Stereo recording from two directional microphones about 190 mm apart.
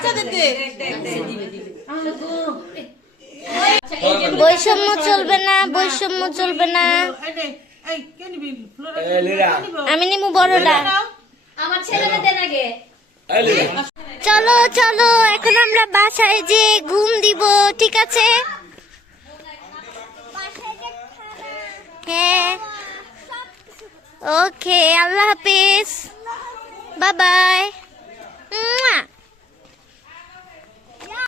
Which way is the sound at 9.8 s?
Centre (ahead or behind).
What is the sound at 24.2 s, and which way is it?
Speech, 5° right (ahead or behind).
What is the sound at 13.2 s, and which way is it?
A man's voice, 60° right (ahead or behind).